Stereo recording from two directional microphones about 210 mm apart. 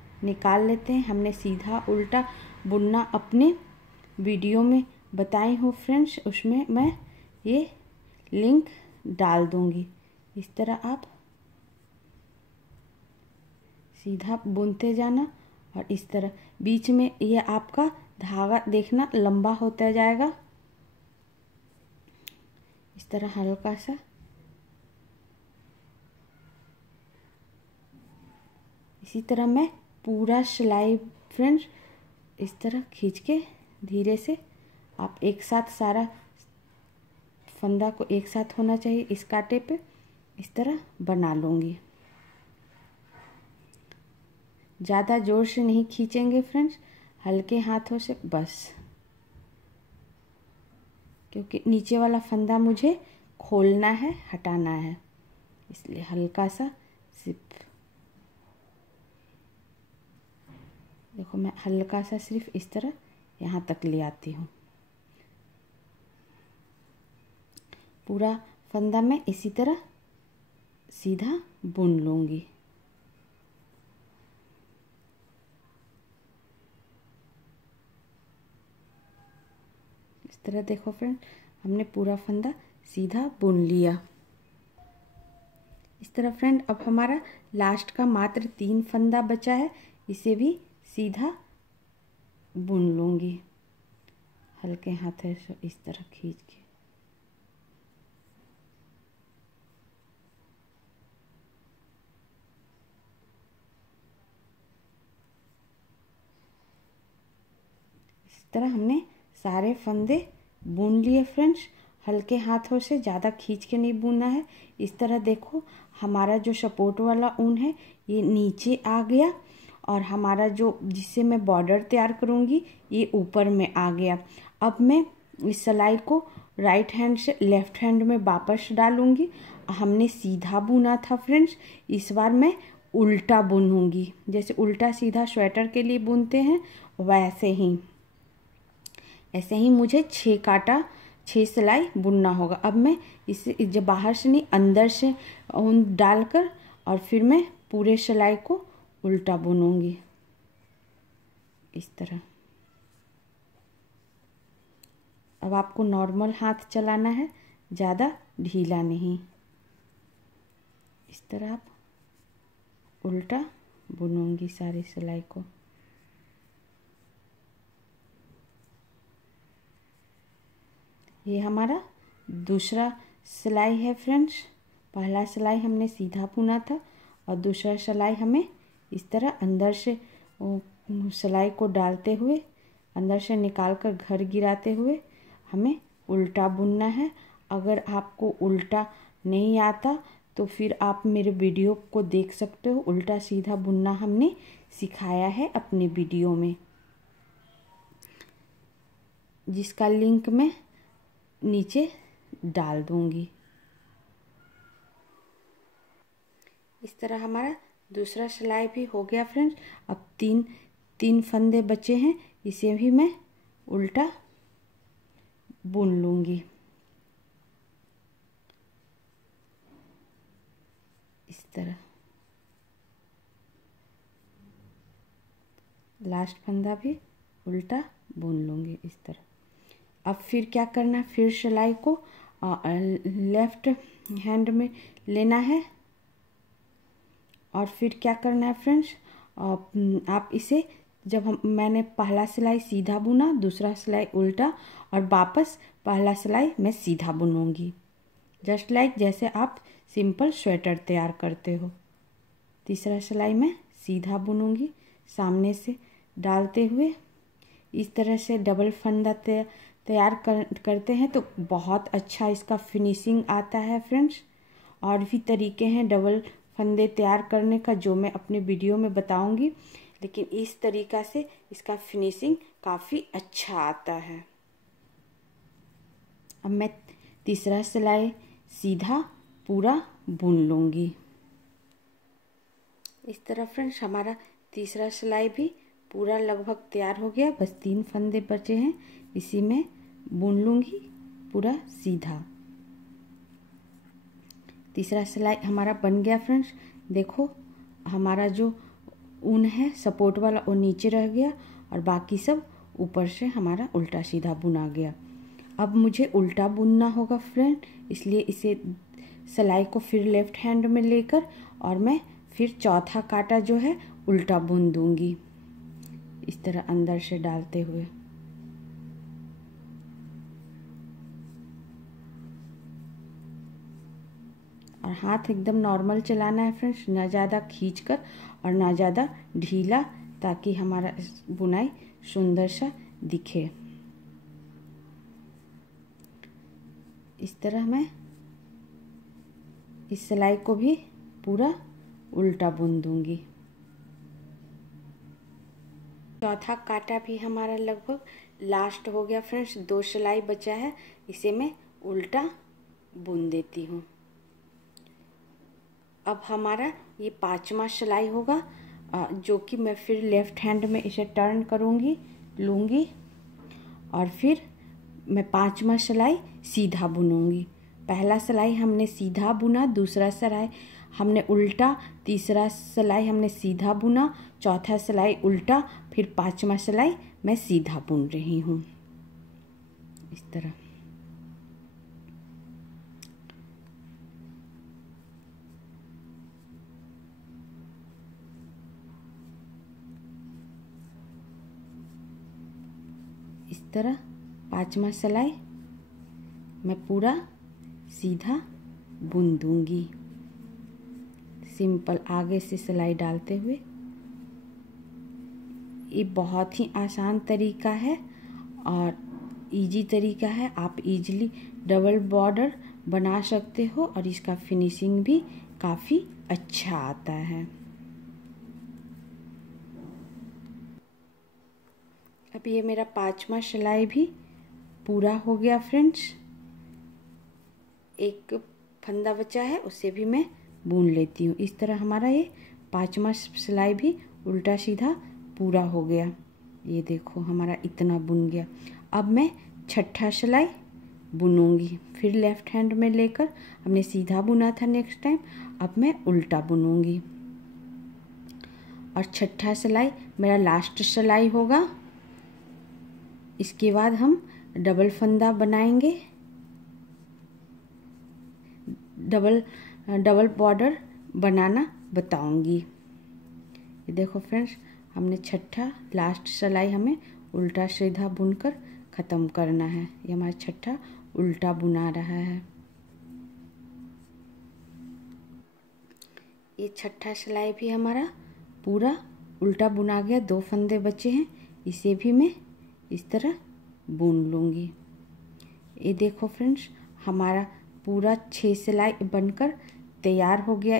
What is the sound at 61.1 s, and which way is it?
Speech, 30° left (ahead or behind).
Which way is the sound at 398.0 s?
35° left (ahead or behind).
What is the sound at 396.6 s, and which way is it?
A woman's voice, 35° left (ahead or behind).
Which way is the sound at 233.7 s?
30° left (ahead or behind).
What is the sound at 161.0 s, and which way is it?
Speech, 30° left (ahead or behind).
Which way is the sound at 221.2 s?
35° left (ahead or behind).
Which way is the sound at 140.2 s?
35° left (ahead or behind).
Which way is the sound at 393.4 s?
35° left (ahead or behind).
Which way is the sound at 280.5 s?
30° left (ahead or behind).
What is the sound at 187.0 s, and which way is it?
Speech, 30° left (ahead or behind).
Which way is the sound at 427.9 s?
40° left (ahead or behind).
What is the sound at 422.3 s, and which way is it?
Speech, 40° left (ahead or behind).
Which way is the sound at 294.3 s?
35° left (ahead or behind).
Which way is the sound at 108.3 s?
30° left (ahead or behind).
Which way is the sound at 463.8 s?
35° left (ahead or behind).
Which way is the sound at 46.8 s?
30° left (ahead or behind).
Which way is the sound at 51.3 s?
30° left (ahead or behind).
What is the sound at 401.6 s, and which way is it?
A woman's voice, 35° left (ahead or behind).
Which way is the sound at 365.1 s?
35° left (ahead or behind).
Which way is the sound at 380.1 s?
35° left (ahead or behind).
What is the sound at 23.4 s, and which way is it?
Speech, 35° left (ahead or behind).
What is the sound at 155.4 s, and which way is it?
Speech, 35° left (ahead or behind).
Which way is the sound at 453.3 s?
40° left (ahead or behind).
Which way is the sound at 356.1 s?
35° left (ahead or behind).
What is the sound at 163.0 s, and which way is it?
Speech, 30° left (ahead or behind).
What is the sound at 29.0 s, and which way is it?
Speech, 30° left (ahead or behind).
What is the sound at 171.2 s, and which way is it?
A woman's voice, 30° left (ahead or behind).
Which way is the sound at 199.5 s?
35° left (ahead or behind).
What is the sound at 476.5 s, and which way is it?
Speech, 40° left (ahead or behind).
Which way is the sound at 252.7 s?
30° left (ahead or behind).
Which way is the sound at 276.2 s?
30° left (ahead or behind).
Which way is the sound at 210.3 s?
35° left (ahead or behind).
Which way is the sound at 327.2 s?
35° left (ahead or behind).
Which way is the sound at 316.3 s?
35° left (ahead or behind).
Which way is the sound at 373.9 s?
30° left (ahead or behind).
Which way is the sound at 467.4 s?
35° left (ahead or behind).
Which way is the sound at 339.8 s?
35° left (ahead or behind).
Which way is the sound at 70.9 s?
30° left (ahead or behind).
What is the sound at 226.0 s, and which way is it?
Speech, 35° left (ahead or behind).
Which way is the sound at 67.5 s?
30° left (ahead or behind).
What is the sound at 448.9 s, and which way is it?
Speech, 35° left (ahead or behind).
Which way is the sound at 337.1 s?
35° left (ahead or behind).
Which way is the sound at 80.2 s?
35° left (ahead or behind).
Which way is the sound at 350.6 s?
35° left (ahead or behind).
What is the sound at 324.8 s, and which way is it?
Speech, 35° left (ahead or behind).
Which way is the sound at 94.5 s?
35° left (ahead or behind).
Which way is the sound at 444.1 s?
35° left (ahead or behind).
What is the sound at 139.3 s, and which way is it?
Speech, 35° left (ahead or behind).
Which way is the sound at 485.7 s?
40° left (ahead or behind).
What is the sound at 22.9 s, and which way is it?
A woman's voice, 30° left (ahead or behind).